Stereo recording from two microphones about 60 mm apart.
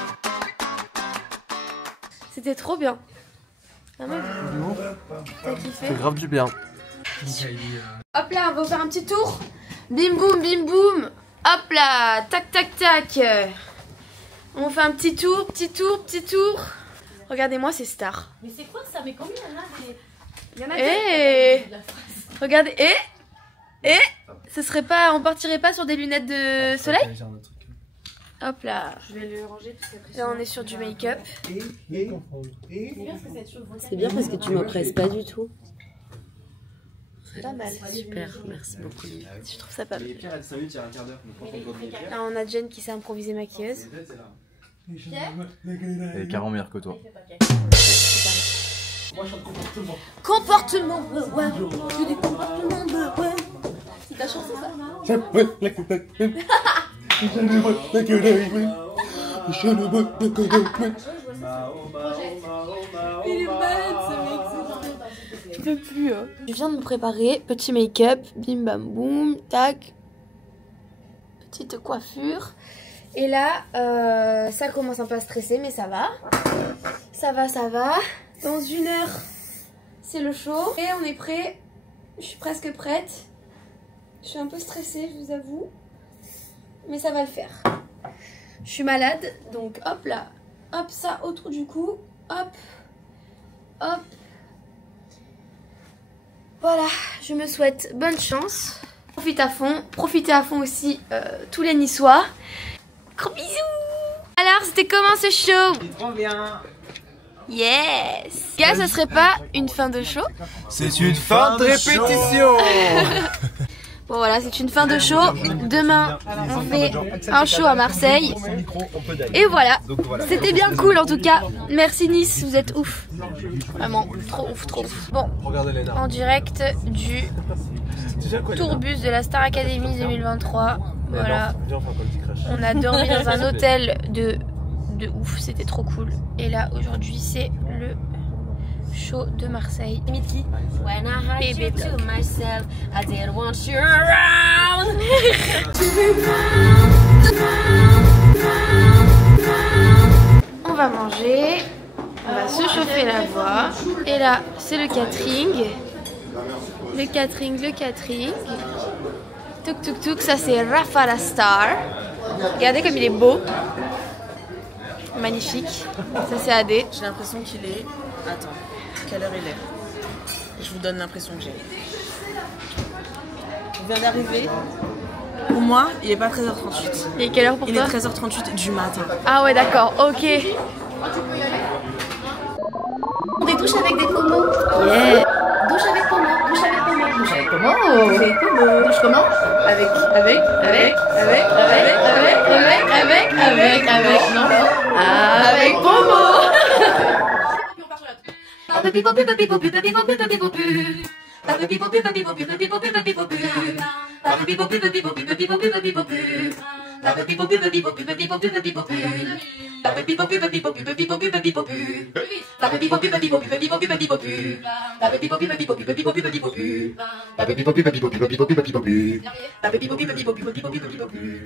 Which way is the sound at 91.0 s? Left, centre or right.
Centre.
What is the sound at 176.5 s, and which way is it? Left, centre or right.
A woman's voice, centre.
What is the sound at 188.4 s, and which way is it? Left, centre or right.
Music, left.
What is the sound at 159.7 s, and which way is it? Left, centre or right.
A woman's voice, centre.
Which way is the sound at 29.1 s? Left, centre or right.
Left.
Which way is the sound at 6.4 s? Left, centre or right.
Right.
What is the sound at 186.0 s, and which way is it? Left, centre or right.
Gargling, centre.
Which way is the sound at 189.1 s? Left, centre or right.
Left.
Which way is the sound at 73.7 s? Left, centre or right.
Left.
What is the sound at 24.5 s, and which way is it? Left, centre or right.
A woman's voice, centre.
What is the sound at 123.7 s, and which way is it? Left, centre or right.
Speech, centre.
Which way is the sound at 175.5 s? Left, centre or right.
Centre.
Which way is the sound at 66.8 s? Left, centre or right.
Centre.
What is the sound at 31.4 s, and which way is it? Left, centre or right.
Speech, left.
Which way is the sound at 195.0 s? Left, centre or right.
Centre.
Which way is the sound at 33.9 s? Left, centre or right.
Left.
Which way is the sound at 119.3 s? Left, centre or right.
Centre.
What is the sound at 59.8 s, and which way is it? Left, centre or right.
Speech, centre.